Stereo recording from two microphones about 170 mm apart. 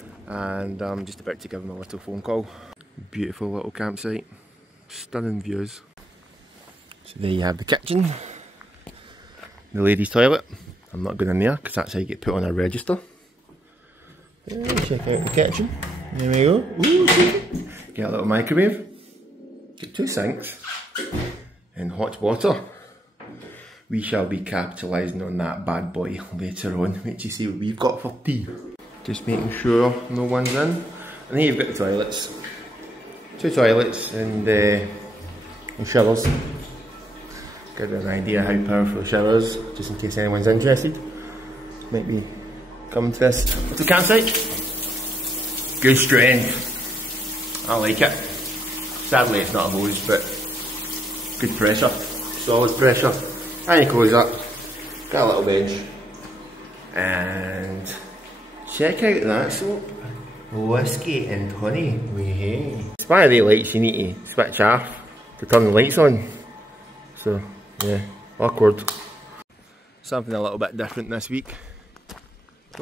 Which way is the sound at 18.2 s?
15° right (ahead or behind).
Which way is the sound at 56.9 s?
10° right (ahead or behind).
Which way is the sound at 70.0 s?
Centre (ahead or behind).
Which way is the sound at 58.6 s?
10° right (ahead or behind).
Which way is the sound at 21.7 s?
5° right (ahead or behind).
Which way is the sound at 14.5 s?
30° right (ahead or behind).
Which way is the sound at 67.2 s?
10° right (ahead or behind).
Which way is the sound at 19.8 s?
20° right (ahead or behind).